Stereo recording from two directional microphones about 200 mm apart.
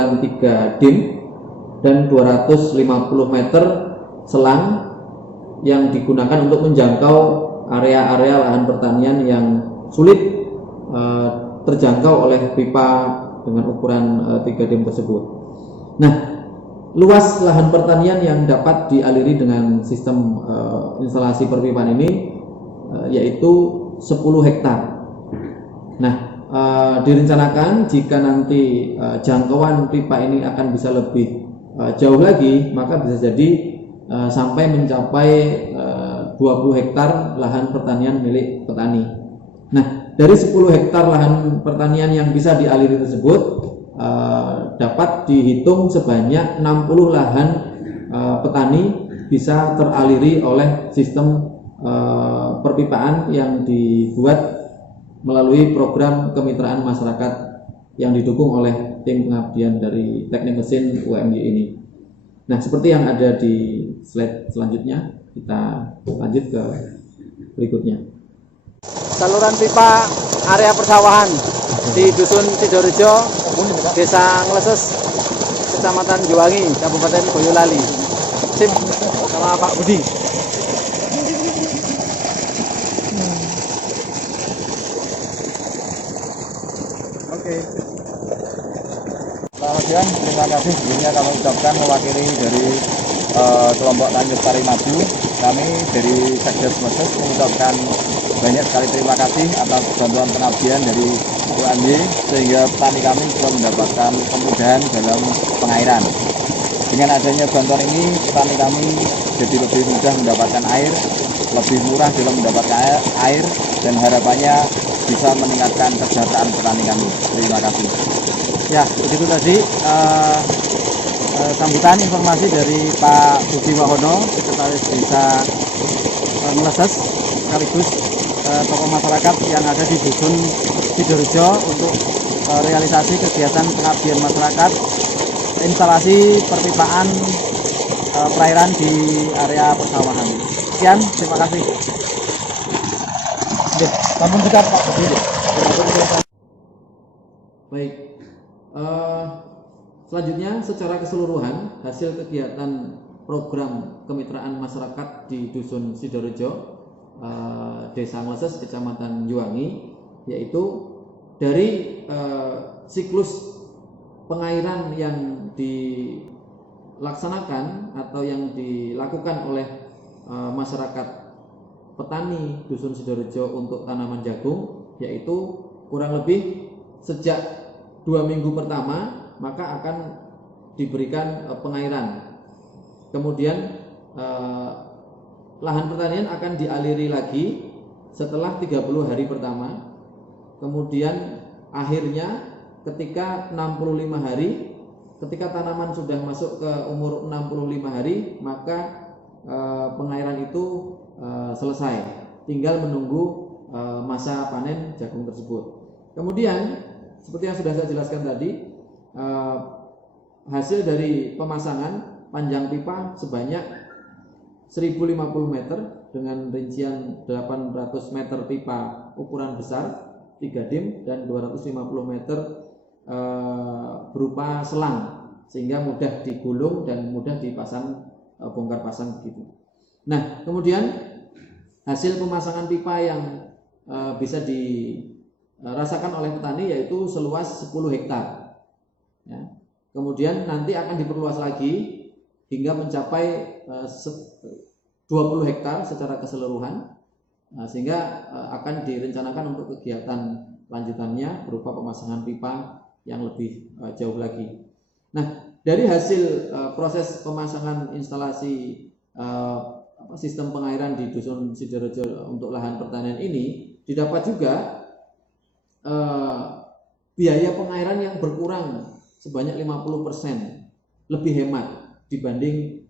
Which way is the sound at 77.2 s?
20° right (ahead or behind).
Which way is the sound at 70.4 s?
10° left (ahead or behind).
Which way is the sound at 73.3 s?
20° right (ahead or behind).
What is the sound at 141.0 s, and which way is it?
Water, 30° right (ahead or behind).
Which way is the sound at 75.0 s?
25° right (ahead or behind).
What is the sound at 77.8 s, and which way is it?
Bird, 25° right (ahead or behind).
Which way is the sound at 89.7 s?
30° right (ahead or behind).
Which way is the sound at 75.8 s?
10° left (ahead or behind).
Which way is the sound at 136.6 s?
30° right (ahead or behind).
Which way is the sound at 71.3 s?
20° right (ahead or behind).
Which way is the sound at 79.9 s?
35° right (ahead or behind).